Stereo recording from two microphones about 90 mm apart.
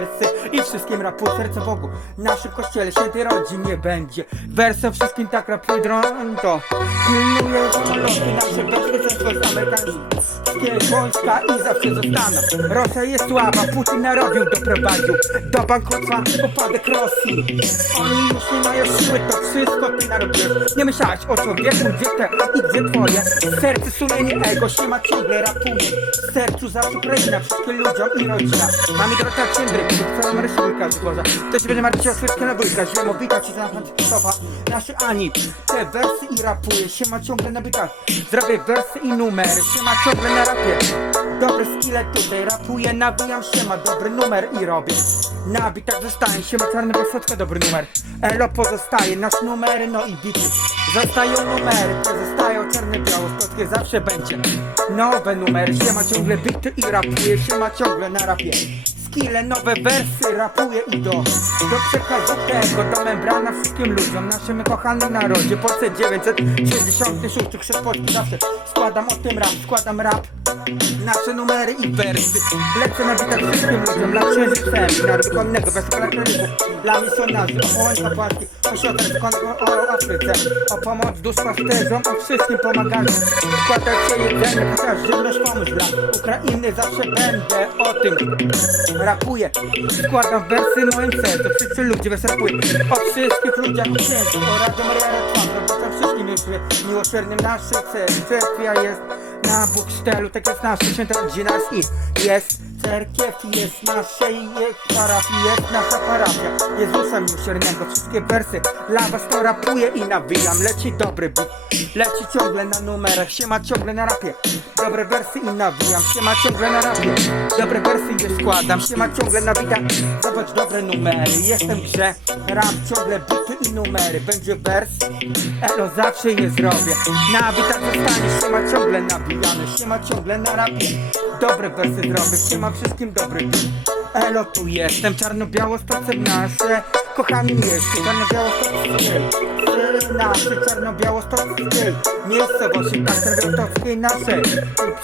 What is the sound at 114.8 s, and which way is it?
Music, 20° right (ahead or behind).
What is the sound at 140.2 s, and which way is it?
Music, 55° right (ahead or behind).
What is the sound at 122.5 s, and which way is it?
Music, 40° right (ahead or behind).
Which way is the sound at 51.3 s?
30° right (ahead or behind).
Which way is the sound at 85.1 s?
70° right (ahead or behind).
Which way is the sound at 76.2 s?
65° right (ahead or behind).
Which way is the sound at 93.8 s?
85° right.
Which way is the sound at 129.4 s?
50° right (ahead or behind).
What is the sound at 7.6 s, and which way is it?
Music, 60° right (ahead or behind).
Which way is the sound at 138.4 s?
90° right.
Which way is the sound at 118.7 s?
5° left (ahead or behind).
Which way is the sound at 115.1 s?
35° right (ahead or behind).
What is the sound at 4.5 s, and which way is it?
Music, 10° right (ahead or behind).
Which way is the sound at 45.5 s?
45° right (ahead or behind).